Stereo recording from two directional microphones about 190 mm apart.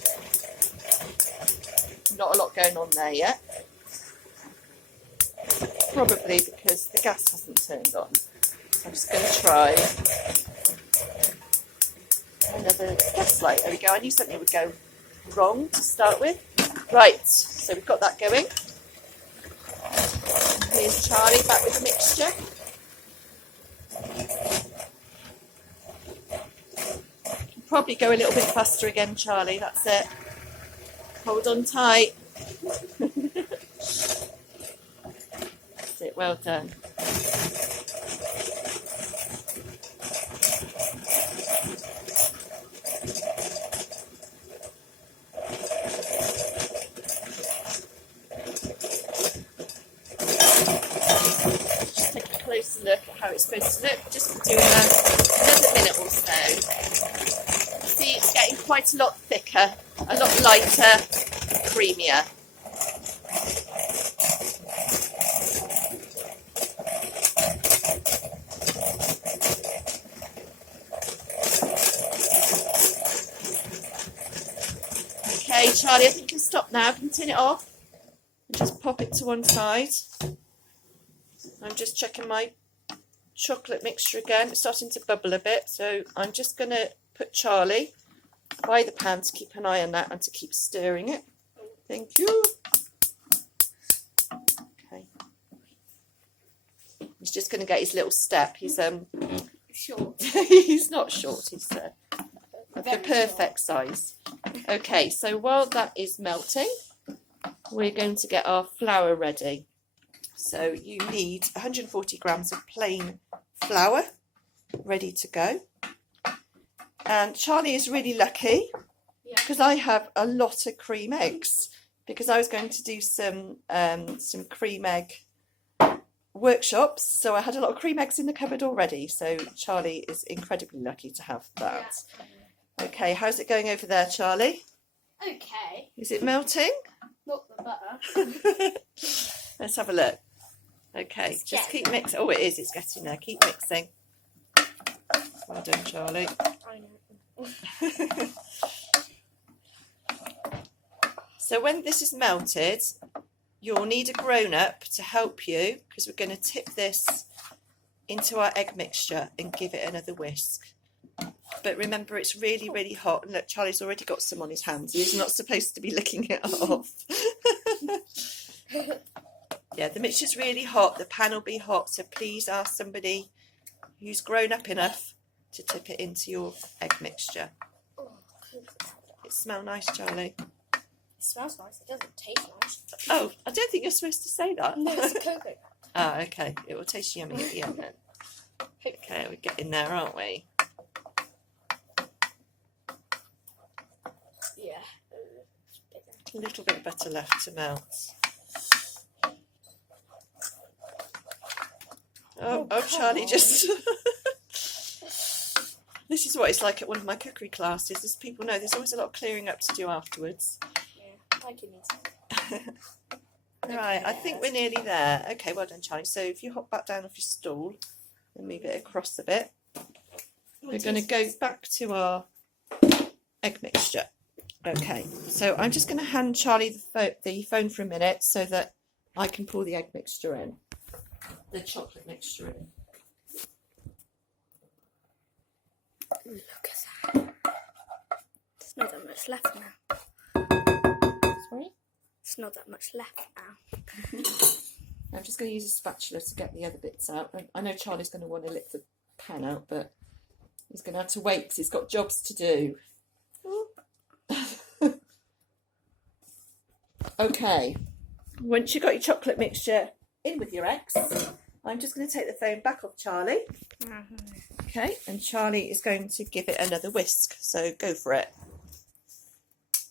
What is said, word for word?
Not a lot going on there yet. Probably because the gas hasn't turned on. So I'm just going to try another gas light. There we go. I knew something would go wrong to start with. Right, so we've got that going. Here's Charlie back with the mixture. Probably go a little bit faster again, Charlie. That's it. Hold on tight. That's it. Well done. Just take a closer look at how it's supposed to look. Just for doing another minute or so. See, it's getting quite a lot thicker, a lot lighter, creamier. Okay, Charlie, I think you can stop now. Can you turn it off? And just pop it to one side. I'm just checking my chocolate mixture again. It's starting to bubble a bit, so I'm just going to put Charlie by the pan to keep an eye on that and to keep stirring it. Thank you. Okay. He's just going to get his little step. He's um short. He's not short. He's uh, of the perfect size. Okay, so while that is melting, we're going to get our flour ready. So you need one hundred forty grams of plain flour ready to go. And Charlie is really lucky because yeah. I have a lot of cream eggs because I was going to do some um, some cream egg workshops. So I had a lot of cream eggs in the cupboard already. So Charlie is incredibly lucky to have that. Yeah. Okay, how's it going over there, Charlie? Okay. Is it melting? Not the butter. Let's have a look. Okay, it's just keep mixing. Oh, it is. It's getting there. Keep mixing. Well done, Charlie. I know. So when this is melted, you'll need a grown-up to help you because we're going to tip this into our egg mixture and give it another whisk. But remember, it's really, really hot. And look, Charlie's already got some on his hands. He's not supposed to be licking it off. Yeah, the mixture's really hot. The pan will be hot. So please ask somebody who's grown up enough to tip it into your egg mixture. It smells nice, Charlie. It smells nice. It doesn't taste nice. Oh, I don't think you're supposed to say that. No, it's a cocoa. Ah, okay. It will taste yummy at the end then. Okay, we're getting there, aren't we? Yeah. A little bit of butter left to melt. Oh, oh, oh Charlie on. just... This is what it's like at one of my cookery classes. As people know, there's always a lot of clearing up to do afterwards. Yeah, I can eat it. Right, I think we're nearly there. Okay, well done, Charlie. So if you hop back down off your stool and move it across a bit, we're going to go back to our egg mixture. Okay, so I'm just going to hand Charlie the, pho the phone for a minute so that I can pour the egg mixture in, the chocolate mixture in. Look at that. There's not that much left now. Sorry? There's not that much left now. I'm just going to use a spatula to get the other bits out. I know Charlie's going to want to lick the pan out, but he's going to have to wait because he's got jobs to do. Okay, once you've got your chocolate mixture in with your eggs, I'm just going to take the phone back off Charlie. Mm-hmm. Okay, and Charlie is going to give it another whisk, so go for it.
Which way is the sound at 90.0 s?
5° right (ahead or behind).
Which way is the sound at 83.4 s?
5° right (ahead or behind).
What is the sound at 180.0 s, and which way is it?
Speech, centre (ahead or behind).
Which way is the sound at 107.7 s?
5° right (ahead or behind).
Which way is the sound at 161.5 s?
Centre (ahead or behind).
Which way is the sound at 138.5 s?
Centre (ahead or behind).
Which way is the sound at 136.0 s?
Centre (ahead or behind).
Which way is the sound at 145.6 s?
Centre (ahead or behind).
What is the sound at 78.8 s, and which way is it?
Speech, centre (ahead or behind).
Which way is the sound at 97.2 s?
5° right (ahead or behind).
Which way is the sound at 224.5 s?
5° right (ahead or behind).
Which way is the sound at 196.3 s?
Centre (ahead or behind).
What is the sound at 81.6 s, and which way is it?
Speech, 5° right (ahead or behind).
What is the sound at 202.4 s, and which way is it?
Speech, centre (ahead or behind).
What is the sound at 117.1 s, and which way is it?
Speech, 5° right (ahead or behind).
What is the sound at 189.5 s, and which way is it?
Speech, centre (ahead or behind).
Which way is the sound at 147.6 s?
Centre (ahead or behind).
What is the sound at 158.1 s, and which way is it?
Speech, centre (ahead or behind).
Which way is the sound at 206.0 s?
Centre (ahead or behind).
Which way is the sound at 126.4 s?
Centre (ahead or behind).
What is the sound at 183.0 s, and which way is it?
Speech, centre (ahead or behind).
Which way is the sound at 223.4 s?
Centre (ahead or behind).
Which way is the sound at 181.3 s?
25° right (ahead or behind).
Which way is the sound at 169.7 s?
Centre (ahead or behind).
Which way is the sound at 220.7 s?
Centre (ahead or behind).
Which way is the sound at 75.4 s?
Centre (ahead or behind).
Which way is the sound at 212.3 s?
Centre (ahead or behind).